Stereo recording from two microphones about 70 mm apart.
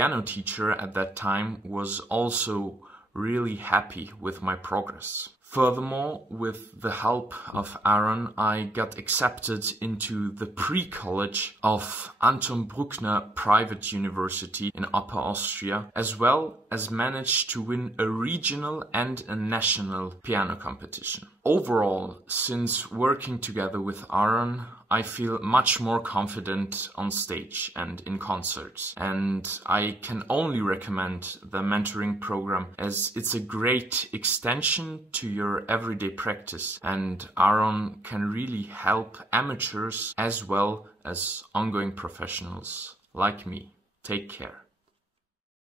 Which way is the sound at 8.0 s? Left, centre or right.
Centre.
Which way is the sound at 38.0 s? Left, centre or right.
Right.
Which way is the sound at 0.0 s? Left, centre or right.
Right.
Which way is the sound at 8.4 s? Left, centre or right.
Right.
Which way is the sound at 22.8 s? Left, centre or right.
Right.